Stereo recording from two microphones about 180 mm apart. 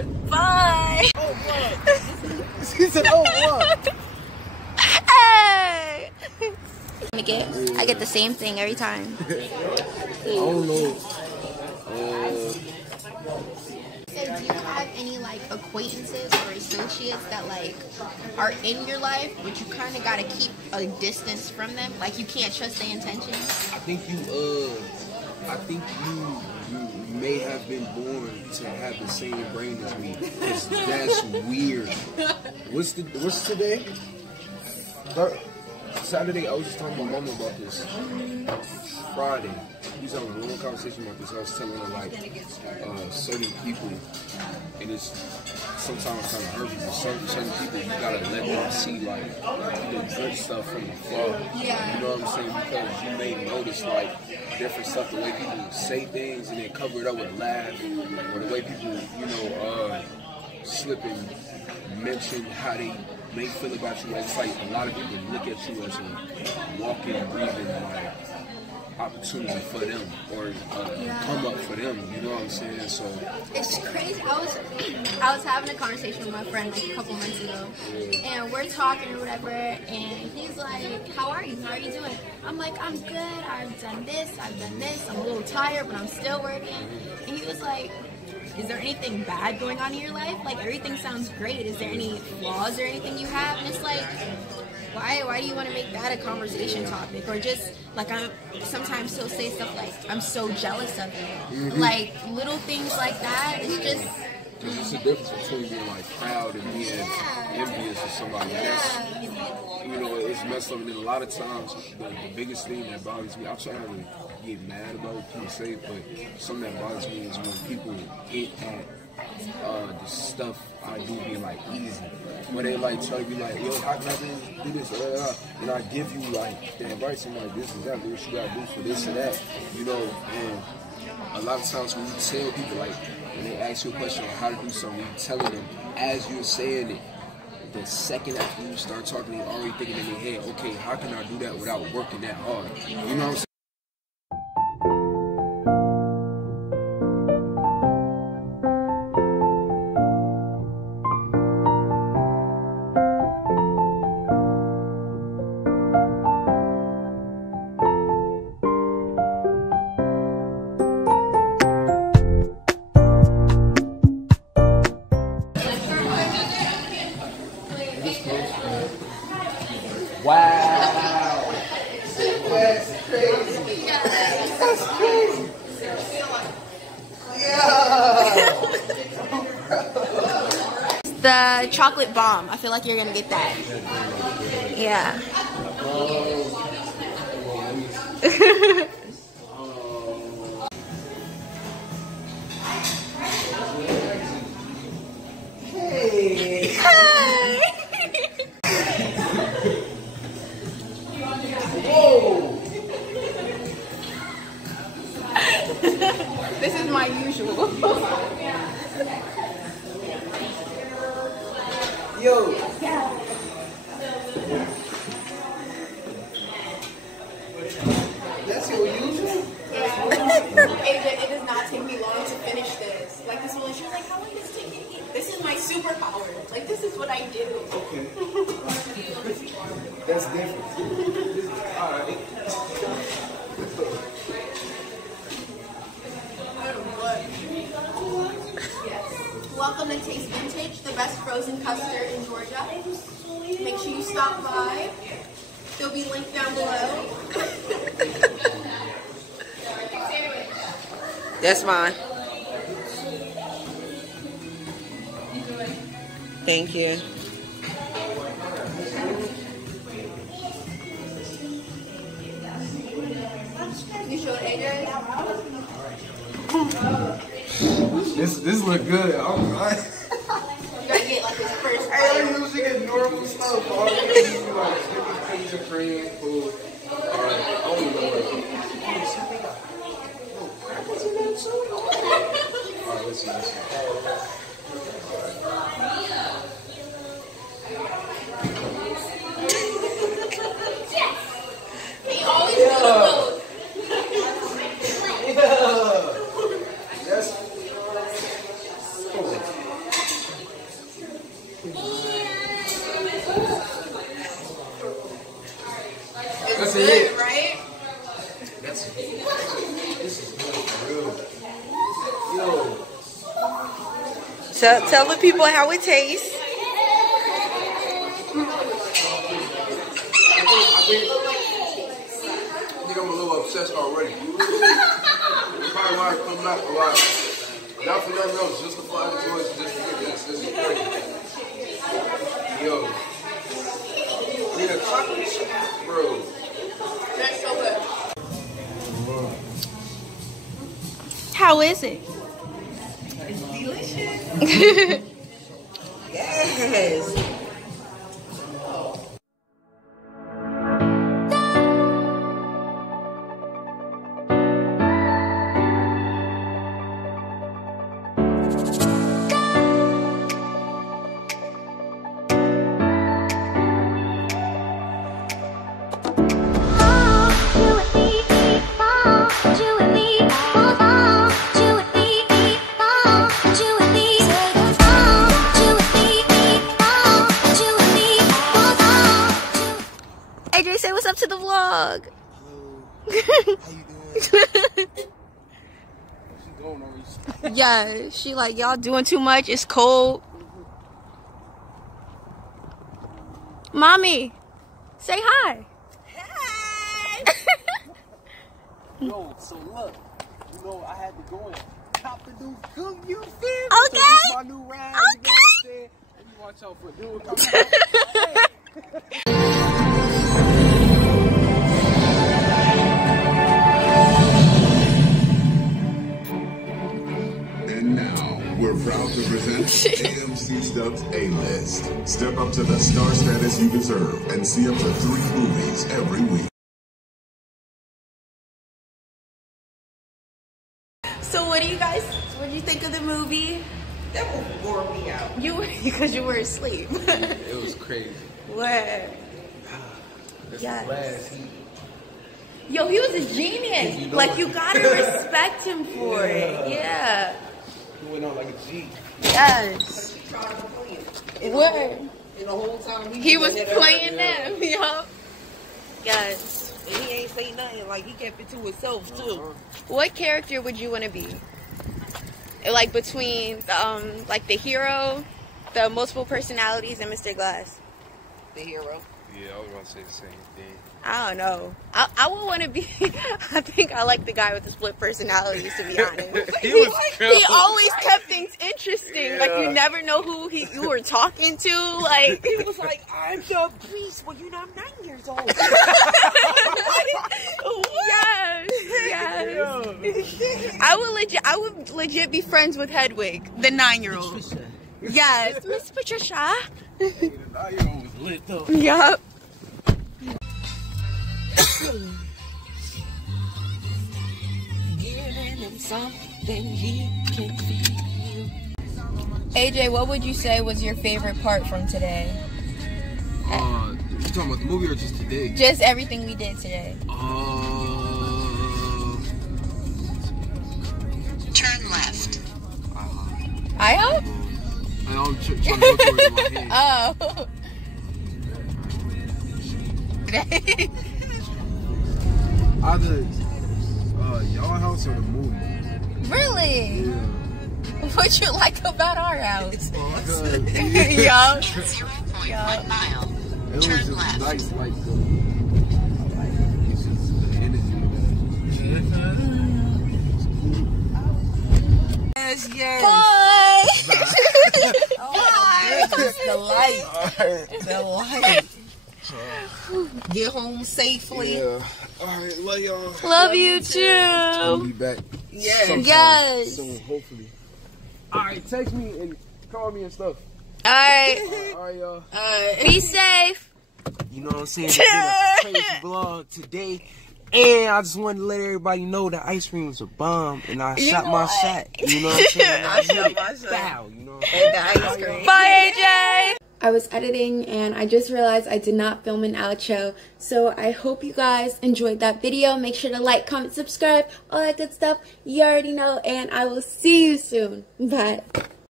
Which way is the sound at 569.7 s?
10° left (ahead or behind).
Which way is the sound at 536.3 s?
15° right (ahead or behind).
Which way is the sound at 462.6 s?
5° left (ahead or behind).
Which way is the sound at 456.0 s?
10° left (ahead or behind).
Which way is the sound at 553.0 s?
40° right (ahead or behind).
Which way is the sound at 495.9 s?
5° left (ahead or behind).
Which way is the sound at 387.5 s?
20° right (ahead or behind).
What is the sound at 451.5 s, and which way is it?
A woman's voice, 25° left (ahead or behind).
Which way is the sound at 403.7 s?
15° right (ahead or behind).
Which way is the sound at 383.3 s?
Centre (ahead or behind).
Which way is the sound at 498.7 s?
10° left (ahead or behind).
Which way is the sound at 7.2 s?
30° right (ahead or behind).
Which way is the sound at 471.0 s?
15° left (ahead or behind).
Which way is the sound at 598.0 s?
15° right (ahead or behind).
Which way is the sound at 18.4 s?
15° right (ahead or behind).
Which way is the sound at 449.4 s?
15° right (ahead or behind).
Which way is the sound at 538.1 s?
20° right (ahead or behind).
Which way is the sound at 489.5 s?
10° right (ahead or behind).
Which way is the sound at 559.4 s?
Centre (ahead or behind).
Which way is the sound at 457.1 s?
35° right (ahead or behind).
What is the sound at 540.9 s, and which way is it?
Speech, 10° right (ahead or behind).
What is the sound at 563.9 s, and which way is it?
Speech, 5° left (ahead or behind).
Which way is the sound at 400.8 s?
Centre (ahead or behind).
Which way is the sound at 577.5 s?
10° right (ahead or behind).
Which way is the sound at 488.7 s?
10° right (ahead or behind).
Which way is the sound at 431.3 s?
15° left (ahead or behind).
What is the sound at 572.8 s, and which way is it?
Speech, 10° left (ahead or behind).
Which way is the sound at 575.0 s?
5° right (ahead or behind).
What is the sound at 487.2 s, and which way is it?
A woman's voice, 15° left (ahead or behind).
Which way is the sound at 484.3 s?
10° right (ahead or behind).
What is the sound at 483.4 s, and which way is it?
Speech, 45° right (ahead or behind).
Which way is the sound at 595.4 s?
10° right (ahead or behind).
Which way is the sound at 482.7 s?
60° right (ahead or behind).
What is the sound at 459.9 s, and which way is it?
Speech, 5° left (ahead or behind).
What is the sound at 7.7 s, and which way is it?
A woman's voice, 15° right (ahead or behind).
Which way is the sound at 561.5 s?
35° left (ahead or behind).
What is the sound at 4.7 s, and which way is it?
Baby cry, 5° right (ahead or behind).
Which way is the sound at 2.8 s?
10° right (ahead or behind).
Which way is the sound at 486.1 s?
10° left (ahead or behind).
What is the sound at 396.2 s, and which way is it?
Baby cry, centre (ahead or behind).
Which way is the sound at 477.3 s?
25° left (ahead or behind).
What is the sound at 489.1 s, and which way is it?
A woman's voice, 10° left (ahead or behind).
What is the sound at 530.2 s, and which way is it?
Speech, 5° right (ahead or behind).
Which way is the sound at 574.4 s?
15° right (ahead or behind).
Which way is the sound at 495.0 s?
15° left (ahead or behind).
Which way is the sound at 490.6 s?
10° left (ahead or behind).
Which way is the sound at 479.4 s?
10° left (ahead or behind).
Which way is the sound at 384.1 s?
15° right (ahead or behind).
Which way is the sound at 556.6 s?
45° right (ahead or behind).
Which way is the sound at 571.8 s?
25° left (ahead or behind).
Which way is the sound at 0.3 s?
10° left (ahead or behind).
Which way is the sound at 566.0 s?
20° left (ahead or behind).